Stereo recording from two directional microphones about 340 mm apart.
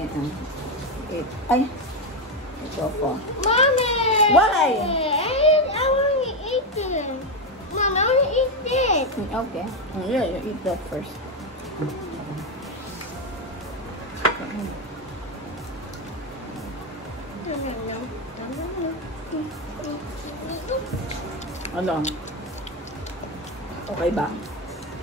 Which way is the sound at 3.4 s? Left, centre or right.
Centre.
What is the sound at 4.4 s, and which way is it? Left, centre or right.
A child's voice, centre.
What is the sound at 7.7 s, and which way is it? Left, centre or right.
A child's voice, centre.